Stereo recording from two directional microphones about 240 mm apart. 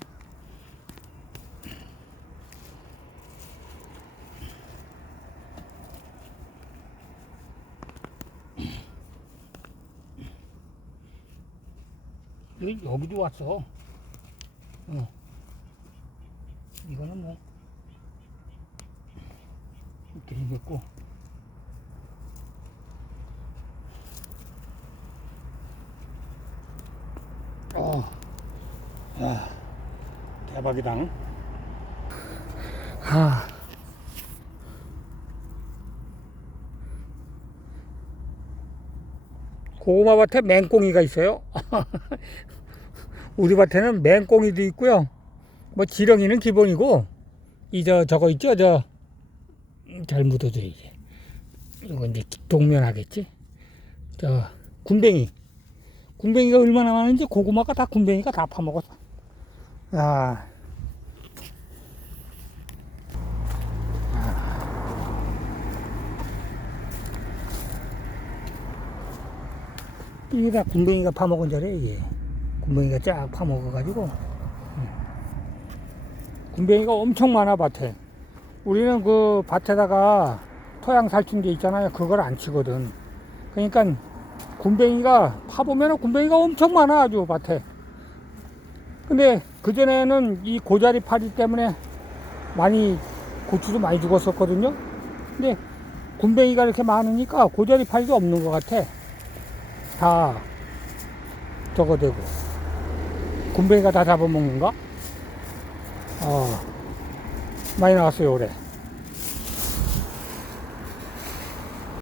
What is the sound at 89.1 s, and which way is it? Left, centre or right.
Speech, centre.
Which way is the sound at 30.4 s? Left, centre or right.
Left.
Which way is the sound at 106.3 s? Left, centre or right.
Centre.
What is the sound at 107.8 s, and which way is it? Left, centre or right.
Speech, centre.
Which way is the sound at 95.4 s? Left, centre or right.
Left.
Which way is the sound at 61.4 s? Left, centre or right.
Centre.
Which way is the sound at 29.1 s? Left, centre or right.
Left.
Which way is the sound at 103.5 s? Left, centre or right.
Centre.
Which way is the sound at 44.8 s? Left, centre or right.
Centre.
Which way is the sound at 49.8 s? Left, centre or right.
Left.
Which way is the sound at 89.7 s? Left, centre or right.
Centre.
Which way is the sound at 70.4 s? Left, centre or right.
Centre.